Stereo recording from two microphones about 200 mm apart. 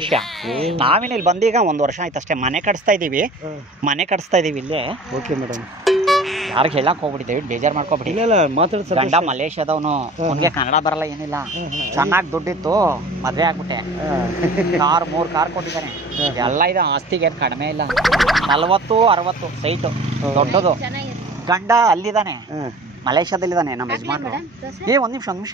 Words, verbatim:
ನಾವೇನು ಇಲ್ಲಿ ಬಂದೀಗ ಒಂದು ವರ್ಷ ಆಯ್ತು ಅಷ್ಟೇ. ಮನೆ ಕಟ್ಸ್ತಾ ಇದ್ದೀವಿ ಮನೆ ಕಟ್ಸ್ತಾ ಇದ್ದೀವಿ ಇಲ್ಲೇ. Okay madam. ಯಾರಿಗೆ ಹೇಳಕ್ ಹೋಗ್ಬಿಟ್ಟಿದ್ದೇವೆ, ಬೇಜಾರು ಮಾಡ್ಕೊಬಿಡಿ. ಮಾತಾಡ್ತಾರೆ ಗಂಡ ಮಲೇಷ್ಯಾದವನು, ಅವನಿಗೆ ಕನ್ನಡ ಬರಲ್ಲ ಏನಿಲ್ಲ. ಚೆನ್ನಾಗಿ ದುಡ್ಡಿತ್ತು, ಮದುವೆ ಆಗ್ಬಿಟ್ಟೆ. ಕಾರ್ ಮೂರು ಕಾರ್ ಕೊಟ್ಟಿದ್ದಾನೆ. ಎಲ್ಲ ಇದು ಆಸ್ತಿಗೆ ಏನು ಕಡಿಮೆ ಇಲ್ಲ. ನಲ್ವತ್ತು ಅರವತ್ತು ಸೈಟು ದೊಡ್ಡದು. ಗಂಡ ಅಲ್ಲಿದ್ದಾನೆ, ಮಲೇಷ್ಯಾದಲ್ಲಿದ್ದಾನೆ ನಮ್ಮ ಯಜಮಾನ. ಏ ಒಂದ್ ನಿಮಿಷ ಒಂದ್ ನಿಮಿಷ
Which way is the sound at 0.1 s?
30° right (ahead or behind).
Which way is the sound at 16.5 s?
50° right (ahead or behind).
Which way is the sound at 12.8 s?
15° right (ahead or behind).